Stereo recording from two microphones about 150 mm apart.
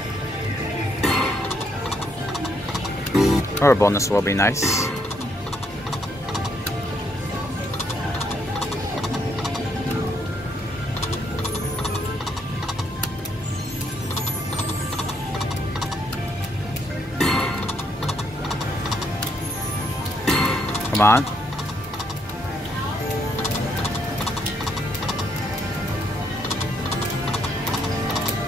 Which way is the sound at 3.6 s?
20° left (ahead or behind).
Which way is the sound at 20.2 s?
5° left (ahead or behind).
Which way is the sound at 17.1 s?
Centre (ahead or behind).